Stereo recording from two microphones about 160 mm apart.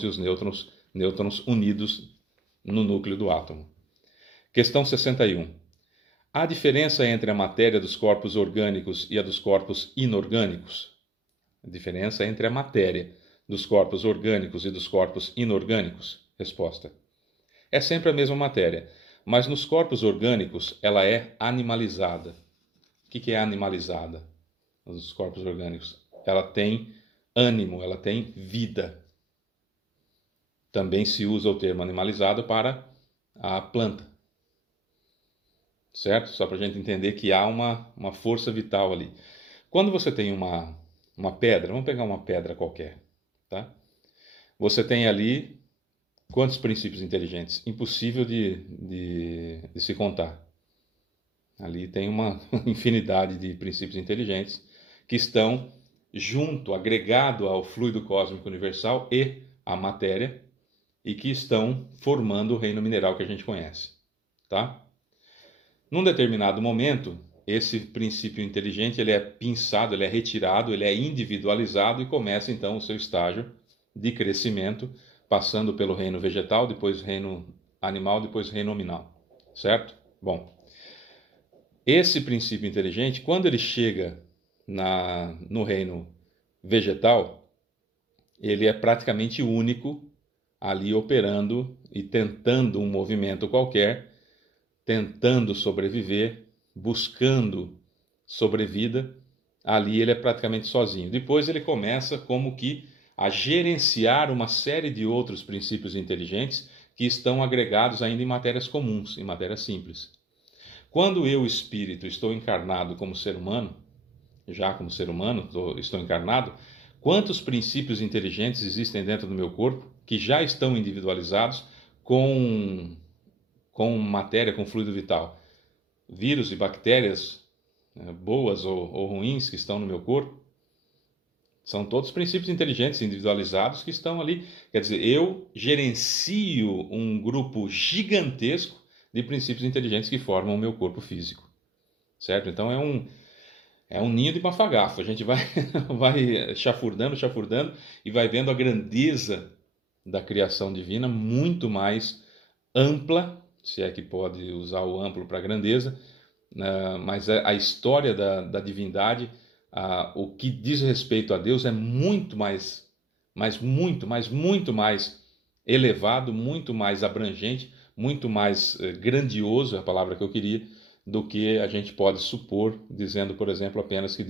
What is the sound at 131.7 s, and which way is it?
Speech, 40° left (ahead or behind).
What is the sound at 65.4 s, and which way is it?
Speech, 45° left (ahead or behind).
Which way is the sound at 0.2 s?
45° left (ahead or behind).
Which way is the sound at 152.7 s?
35° left (ahead or behind).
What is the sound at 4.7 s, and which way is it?
Speech, 35° left (ahead or behind).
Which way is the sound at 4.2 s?
40° left (ahead or behind).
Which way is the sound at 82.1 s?
35° left (ahead or behind).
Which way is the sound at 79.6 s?
40° left (ahead or behind).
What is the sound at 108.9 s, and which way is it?
Speech, 35° left (ahead or behind).